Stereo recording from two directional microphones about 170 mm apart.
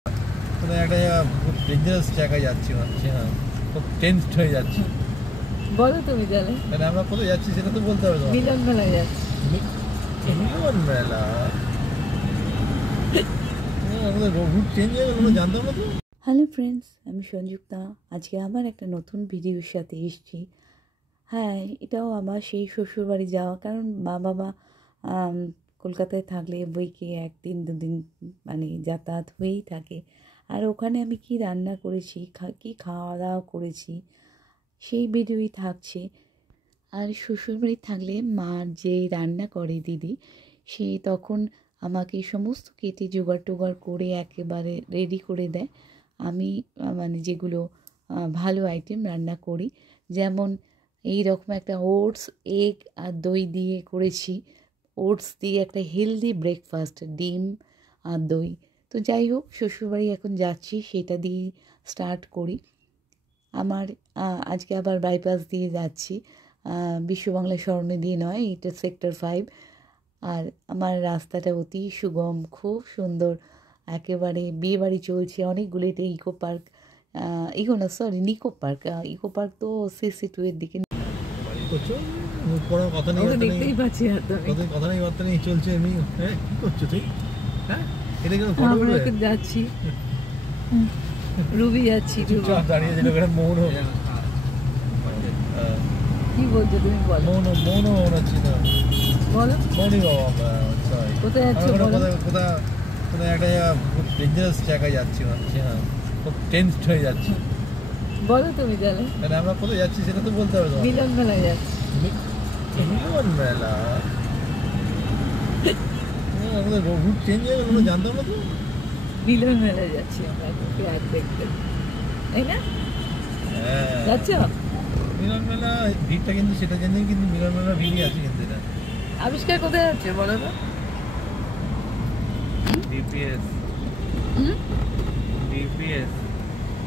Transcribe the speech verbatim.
মানে একটা খুব ডেঞ্জারাস জায়গায় যাচ্ছি হচ্ছে না, খুব টেন্সড হয়ে যাচ্ছি। বলো তুমি তাহলে, মানে আমরা কোথায় যাচ্ছি সেটা তো বলতে হবে। মিলন মেলায় যাচ্ছি। মিলন মেলা? আমাদের রুট চেঞ্জ হয়ে গেল, আমরা জানতাম না তো। হ্যালো ফ্রেন্ডস, আমি সংযুক্তা। আজকে আবার একটা নতুন ভিডিওর সাথে এসেছি। হ্যাঁ, এটাও আমার সেই শ্বশুরবাড়ি যাওয়া, কারণ মা বাবা কলকাতায় থাকলে বইকে একদিন দুদিন মানে যাতায়াত হয়েই থাকে। আর ওখানে আমি কি রান্না করেছি, কী খাওয়া দাওয়া করেছি সেই ভিডিওই থাকছে। আর শ্বশুরবাড়ি থাকলে মার যে রান্না করে দিদি, সে তখন আমাকে সমস্ত কেটে জোগাড় টোগাড় করে একেবারে রেডি করে দেয়। আমি মানে যেগুলো ভালো আইটেম রান্না করি, যেমন এই রকম একটা ওটস, এগ আর দই দিয়ে করেছি। ওটস দিয়ে একটা হেলদি ব্রেকফাস্ট, ডিম আর দই। তো যাই হোক, শ্বশুরবাড়ি এখন যাচ্ছি, সেটা দিয়ে স্টার্ট করি। আমার আজকে আবার বাইপাস দিয়ে যাচ্ছি, বিশ্ববাংলা সরণি দিয়ে নয়, এটা সেক্টর ফাইভ। আর আমার রাস্তাটা অতি সুগম, খুব সুন্দর, একেবারে বিয়েবাড়ি চলছে। অনেকগুলো, এটা ইকো পার্ক, ইকো না sorry Nicco park. Eco park তো সিসি টু এর দিকে। কথা নেই, দেখতেই পাচ্ছি কথা নেই, বার্তা নেই, চলছে এমনি। হ্যাঁ, কি করছো তুই? হ্যাঁ, এটা কেন ফটো আমরা এখন যাচ্ছি, রুবি যাচ্ছি, চুপচাপ দাঁড়িয়ে ছিল ওখানে। মৌন কি বলছো তুমি? বলো। মৌন মৌন হচ্ছে না, বলো। মৌনি বাবা, সরি। কোথায় যাচ্ছো? কোথায় কোথায় কোথায় একটা খুব ডেঞ্জারাস জায়গায় যাচ্ছি হচ্ছে না, খুব টেন্সড হয়ে যাচ্ছি। বলো তুমি তাহলে, মানে আমরা কোথায় যাচ্ছি সেটা তো বলতে হবে। মিলন মেলায় যাচ্ছি। মিলন মেলা? আমাদের রুট চেঞ্জ হয়ে গেল, আমরা জানতাম না তো। মিলন মেলায় যাচ্ছি আমরা ফ্ল্যাট দেখতে, তাই না? হ্যাঁ, যাচ্ছো মিলন মেলা। ভিড়টা কিন্তু সেটা জানি, কিন্তু মিলন মেলা ভিড়ই আছে। কিন্তু এটা আবিষ্কার কোথায় যাচ্ছে বলো তো? ডিপিএস। হুম, ডিপিএস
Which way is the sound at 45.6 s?
25° right (ahead or behind).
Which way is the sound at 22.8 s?
25° right (ahead or behind).